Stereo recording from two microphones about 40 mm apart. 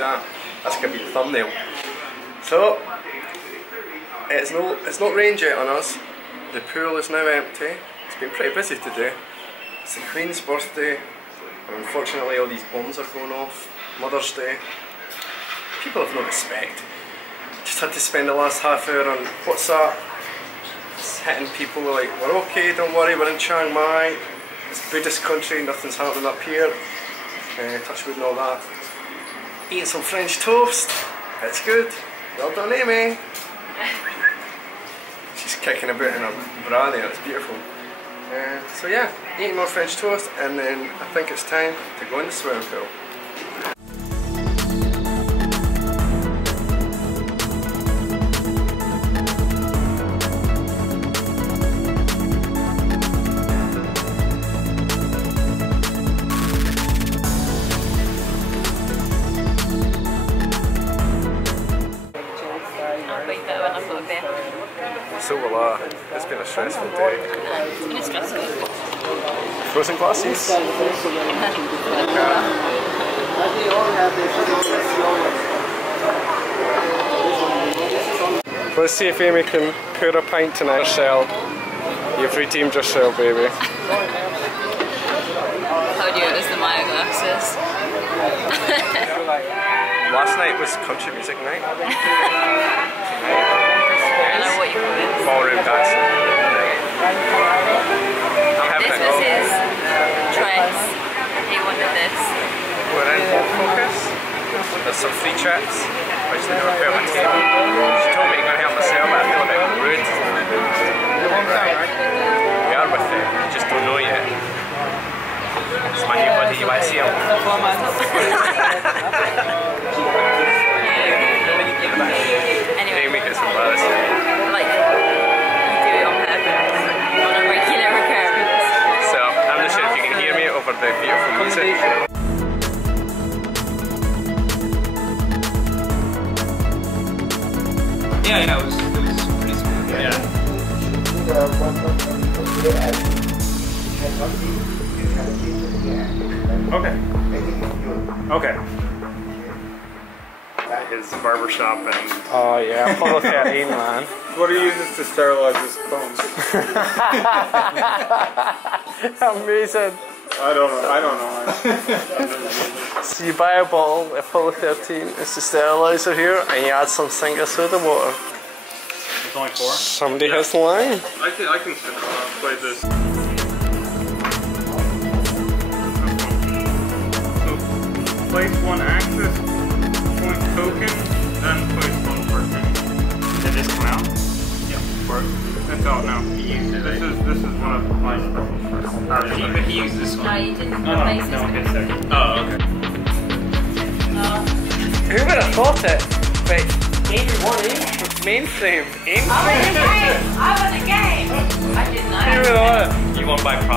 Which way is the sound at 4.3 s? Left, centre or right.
Centre.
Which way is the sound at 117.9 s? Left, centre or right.
Centre.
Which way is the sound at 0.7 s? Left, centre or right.
Centre.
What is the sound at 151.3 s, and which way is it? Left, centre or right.
Speech, left.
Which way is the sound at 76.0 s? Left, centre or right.
Centre.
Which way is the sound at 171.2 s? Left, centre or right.
Left.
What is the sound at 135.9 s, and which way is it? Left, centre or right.
Music, centre.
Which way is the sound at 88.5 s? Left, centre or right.
Centre.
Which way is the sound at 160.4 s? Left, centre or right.
Left.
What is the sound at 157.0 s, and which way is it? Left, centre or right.
Speech, left.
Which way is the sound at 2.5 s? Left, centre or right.
Centre.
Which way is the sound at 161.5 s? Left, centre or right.
Left.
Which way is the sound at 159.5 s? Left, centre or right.
Left.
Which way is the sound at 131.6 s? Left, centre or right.
Left.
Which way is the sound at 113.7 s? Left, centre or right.
Centre.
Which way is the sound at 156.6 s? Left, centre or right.
Left.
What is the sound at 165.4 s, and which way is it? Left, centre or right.
Speech, centre.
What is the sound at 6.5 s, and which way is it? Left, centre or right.
Speech, centre.